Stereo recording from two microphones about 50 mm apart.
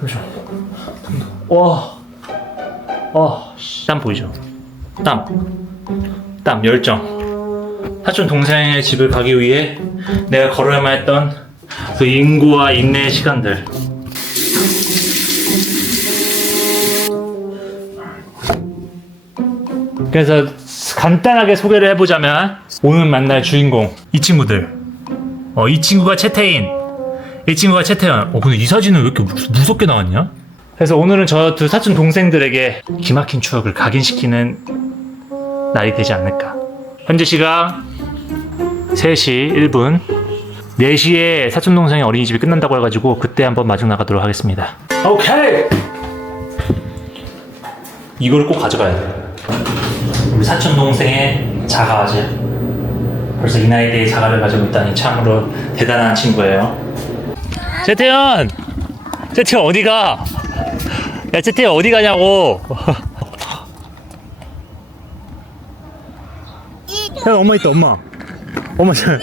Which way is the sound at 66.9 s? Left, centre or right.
Centre.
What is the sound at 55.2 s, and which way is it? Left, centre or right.
A man's voice, left.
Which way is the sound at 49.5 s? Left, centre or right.
Right.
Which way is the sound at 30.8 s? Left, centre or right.
Centre.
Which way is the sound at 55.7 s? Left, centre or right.
Centre.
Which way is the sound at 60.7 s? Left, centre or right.
Centre.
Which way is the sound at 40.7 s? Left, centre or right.
Left.